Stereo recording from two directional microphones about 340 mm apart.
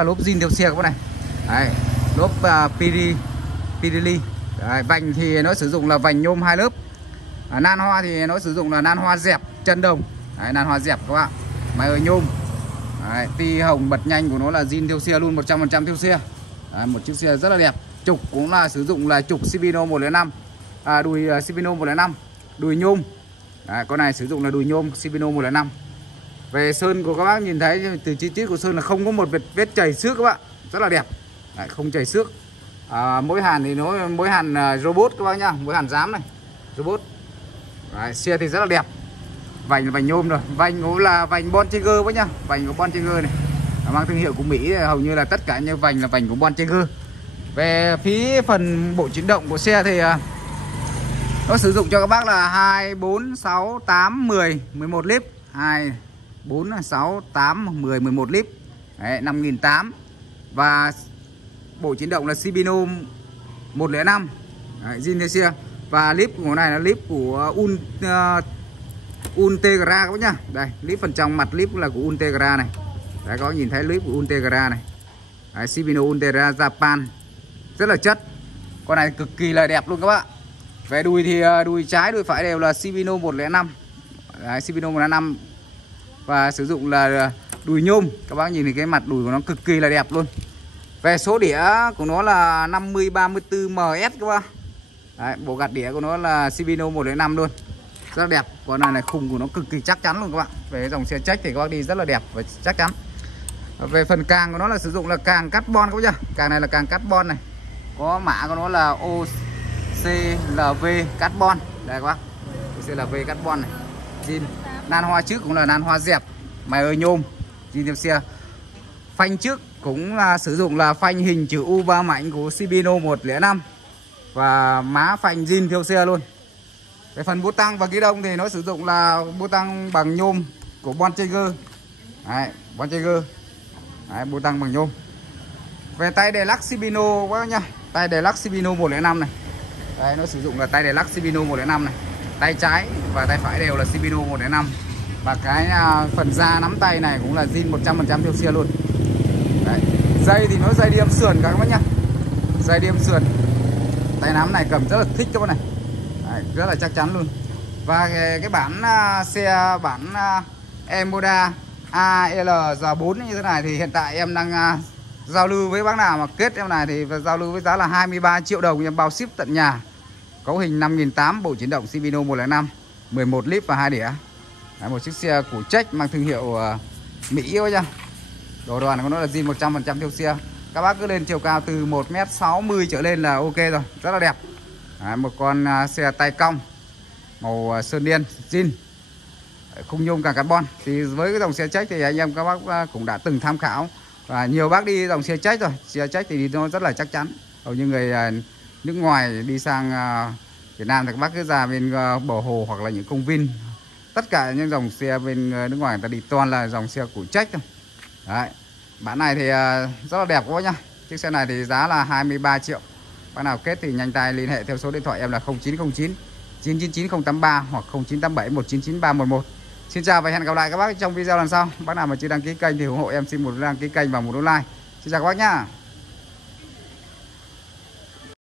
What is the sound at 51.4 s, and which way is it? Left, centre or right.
A man's voice, centre.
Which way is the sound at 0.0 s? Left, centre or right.
Centre.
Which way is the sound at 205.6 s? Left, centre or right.
Centre.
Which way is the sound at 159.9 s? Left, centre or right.
Centre.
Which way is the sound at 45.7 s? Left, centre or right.
Centre.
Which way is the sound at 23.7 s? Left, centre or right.
Centre.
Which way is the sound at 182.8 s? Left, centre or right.
Centre.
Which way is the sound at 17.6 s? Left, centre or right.
Centre.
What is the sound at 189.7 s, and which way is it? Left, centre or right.
Speech, centre.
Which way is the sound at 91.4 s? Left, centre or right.
Centre.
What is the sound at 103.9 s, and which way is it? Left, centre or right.
Speech, centre.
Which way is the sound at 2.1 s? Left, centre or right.
Centre.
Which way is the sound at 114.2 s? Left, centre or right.
Centre.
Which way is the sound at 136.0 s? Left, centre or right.
Centre.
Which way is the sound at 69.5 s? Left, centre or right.
Centre.